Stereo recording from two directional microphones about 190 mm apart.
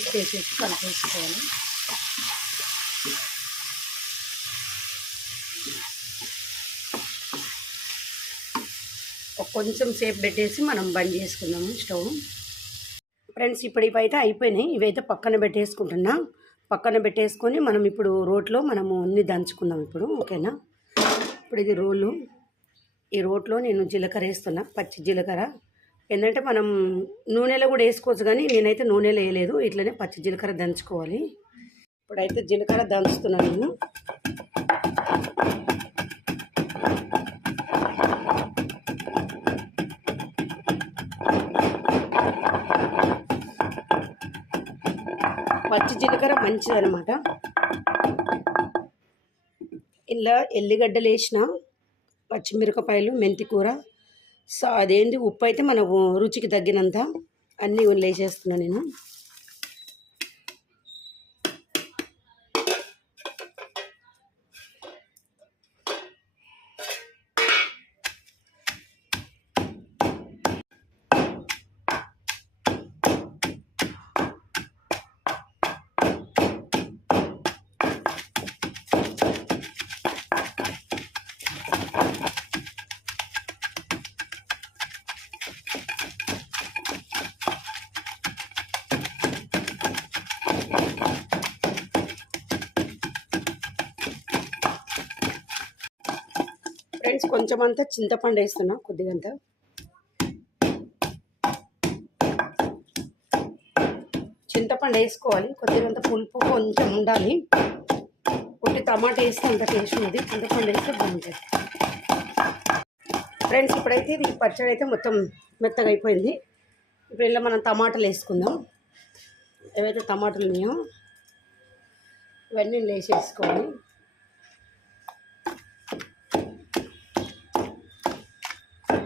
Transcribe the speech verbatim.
వేసేసి కలిపేసుకోవాలి. కొంచెం సేపు పెట్టేసి మనం బంద్ చేసుకుందాము స్టవ్. ఫ్రెండ్స్ ఇప్పుడు ఇవైతే అయిపోయినాయి. ఇవైతే పక్కన పెట్టేసుకుంటున్నా. పక్కన పెట్టేసుకొని మనం ఇప్పుడు రోట్లో మనము అన్నీ దంచుకుందాం ఇప్పుడు. ఓకేనా, ఇప్పుడు ఇది రోలు. ఈ రోట్లో నేను జీలకర్ర వేస్తున్నా, పచ్చి జీలకర్ర. ఏంటంటే మనం నూనెలో కూడా వేసుకోవచ్చు, కానీ నేనైతే నూనెలో వేయలేదు, ఇట్లనే పచ్చి జీలకర్ర దంచుకోవాలి. ఇప్పుడైతే జీలకర్ర దంచుతున్నాను నేను. పచ్చి జీలకర్ర మంచిదన్నమాట. ఇలా ఎల్లిగడ్డలు వేసిన, పచ్చిమిరపకాయలు, మెంతికూర, సో అదేంటి ఉప్పు అయితే మనకు రుచికి తగ్గినంత అన్నీ వేసేస్తున్నాను నేను. ఫ్రెండ్స్ కొంచెం అంతా చింతపండు వేస్తున్నా, కొద్దిగంత. చింతపండు వేసుకోవాలి, కొద్దిగంత పులుపు కొంచెం ఉండాలి. కొద్ది టమాటా వేస్తే అంత టేస్ట్ ఉంది, చింతపండు వేస్తే బాగుంటుంది. ఫ్రెండ్స్ ఇప్పుడైతే ఇది పచ్చడి అయితే మొత్తం మెత్తగా అయిపోయింది. ఇప్పుడు ఇలా మనం టమాటాలు వేసుకుందాం. ఏవైతే టమాటాలు ఉన్నాయో ఇవన్నీ వేసేసుకోవాలి.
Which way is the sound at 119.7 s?
25° left (ahead or behind).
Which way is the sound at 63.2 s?
10° left (ahead or behind).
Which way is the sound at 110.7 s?
Centre (ahead or behind).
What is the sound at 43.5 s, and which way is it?
Music, 5° left (ahead or behind).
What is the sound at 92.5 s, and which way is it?
Music, centre (ahead or behind).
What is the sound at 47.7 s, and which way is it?
Music, centre (ahead or behind).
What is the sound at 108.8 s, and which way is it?
Chopping, 25° left (ahead or behind).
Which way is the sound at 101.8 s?
5° right (ahead or behind).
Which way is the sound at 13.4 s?
10° left (ahead or behind).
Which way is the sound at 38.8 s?
Centre (ahead or behind).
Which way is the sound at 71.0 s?
Centre (ahead or behind).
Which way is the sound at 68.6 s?
Centre (ahead or behind).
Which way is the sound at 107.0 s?
25° left (ahead or behind).